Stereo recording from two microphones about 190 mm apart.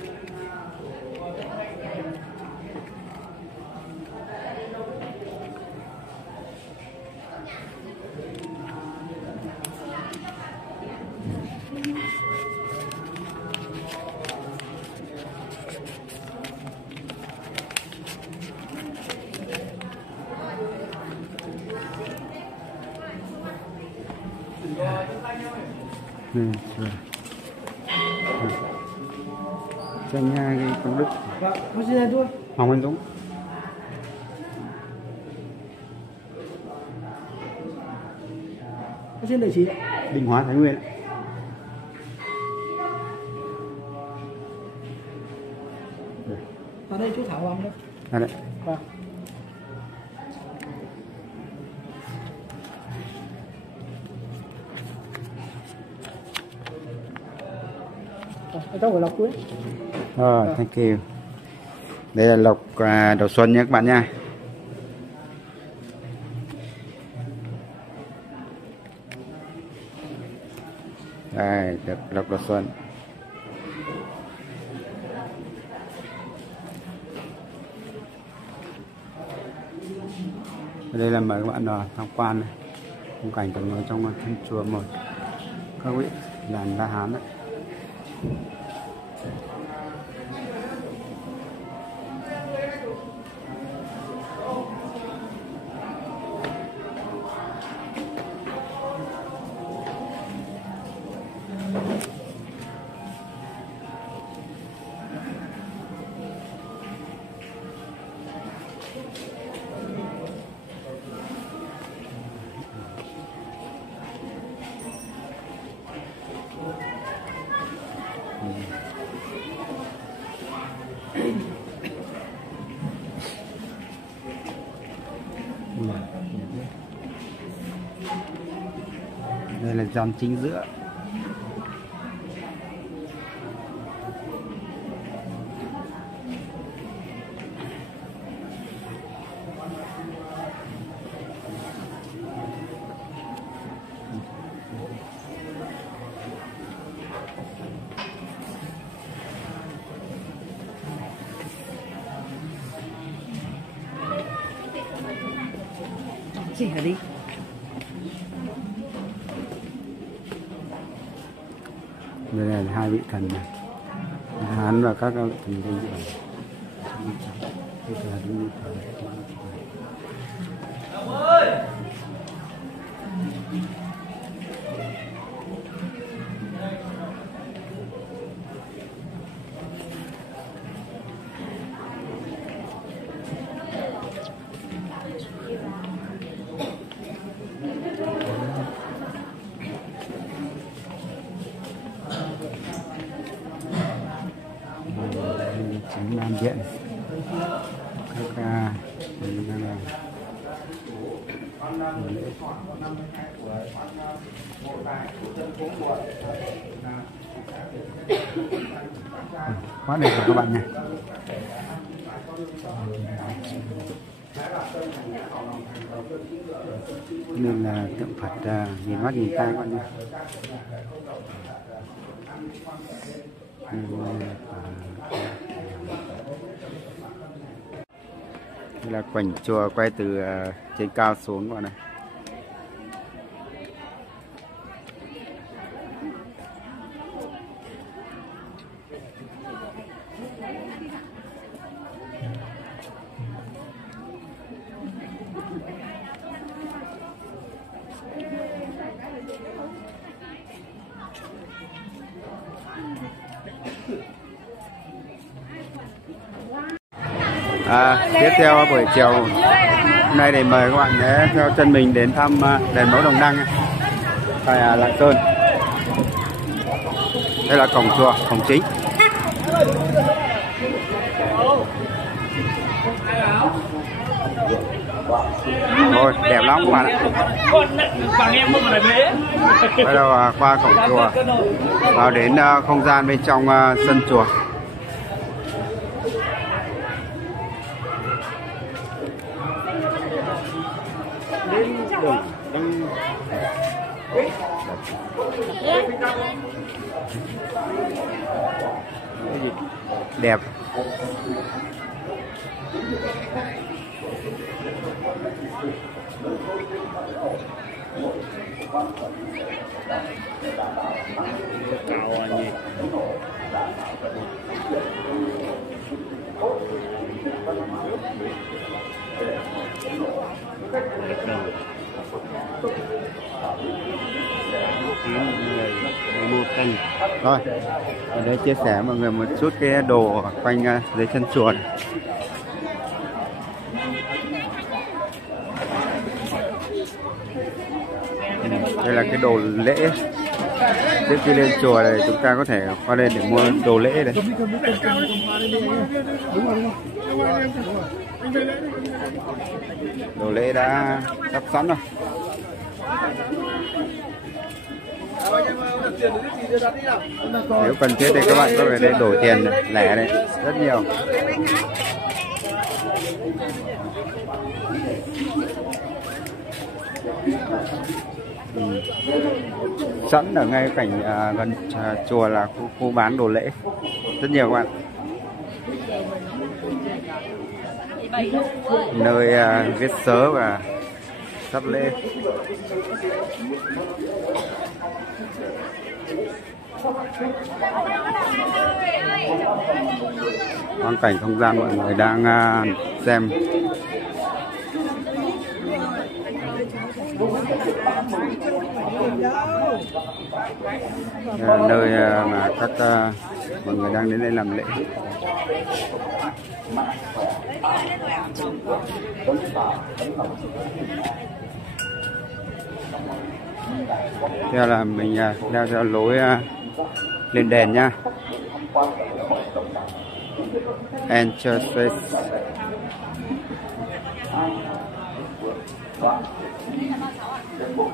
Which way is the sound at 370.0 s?
10° left (ahead or behind).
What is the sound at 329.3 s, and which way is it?
Speech, 10° left (ahead or behind).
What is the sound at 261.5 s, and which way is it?
Speech, 10° right (ahead or behind).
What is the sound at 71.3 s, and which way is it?
Speech, 10° right (ahead or behind).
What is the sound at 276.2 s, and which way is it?
Speech, 5° right (ahead or behind).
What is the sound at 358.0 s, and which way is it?
Speech, 65° right (ahead or behind).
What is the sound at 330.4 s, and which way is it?
Speech, centre (ahead or behind).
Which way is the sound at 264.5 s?
20° right (ahead or behind).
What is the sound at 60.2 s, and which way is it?
Speech, 20° right (ahead or behind).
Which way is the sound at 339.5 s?
15° right (ahead or behind).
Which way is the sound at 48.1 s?
10° right (ahead or behind).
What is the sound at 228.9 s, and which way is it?
Speech, centre (ahead or behind).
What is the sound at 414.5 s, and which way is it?
Speech, 5° left (ahead or behind).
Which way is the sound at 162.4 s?
10° right (ahead or behind).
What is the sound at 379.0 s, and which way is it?
Speech, 15° right (ahead or behind).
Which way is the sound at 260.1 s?
10° left (ahead or behind).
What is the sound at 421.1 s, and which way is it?
Speech, 5° left (ahead or behind).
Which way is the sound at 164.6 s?
10° right (ahead or behind).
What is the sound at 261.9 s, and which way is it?
Speech, 10° left (ahead or behind).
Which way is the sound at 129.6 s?
Centre (ahead or behind).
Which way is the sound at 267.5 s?
Centre (ahead or behind).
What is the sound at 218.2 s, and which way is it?
Speech, centre (ahead or behind).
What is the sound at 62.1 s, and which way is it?
Speech, 20° left (ahead or behind).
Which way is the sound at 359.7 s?
10° right (ahead or behind).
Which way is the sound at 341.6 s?
5° right (ahead or behind).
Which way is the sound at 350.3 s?
Centre (ahead or behind).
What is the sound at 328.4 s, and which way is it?
Speech, 20° right (ahead or behind).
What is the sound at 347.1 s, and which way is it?
Speech, 55° right (ahead or behind).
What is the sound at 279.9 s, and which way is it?
Speech, 10° right (ahead or behind).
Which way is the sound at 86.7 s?
20° right (ahead or behind).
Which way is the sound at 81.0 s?
20° right (ahead or behind).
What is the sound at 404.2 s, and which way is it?
Speech, 10° left (ahead or behind).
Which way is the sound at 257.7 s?
10° left (ahead or behind).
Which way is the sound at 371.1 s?
Centre (ahead or behind).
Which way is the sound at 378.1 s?
30° left (ahead or behind).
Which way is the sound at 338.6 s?
Centre (ahead or behind).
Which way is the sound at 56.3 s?
Centre (ahead or behind).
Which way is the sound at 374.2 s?
Centre (ahead or behind).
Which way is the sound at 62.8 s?
5° left (ahead or behind).